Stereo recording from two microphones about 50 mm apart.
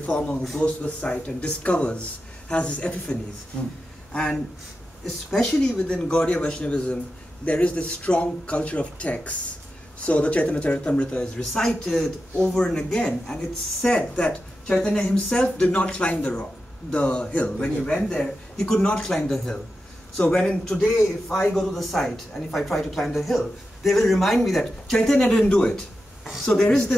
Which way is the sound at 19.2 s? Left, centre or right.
Centre.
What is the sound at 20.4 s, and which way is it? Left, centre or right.
A woman's voice, centre.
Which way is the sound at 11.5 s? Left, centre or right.
Centre.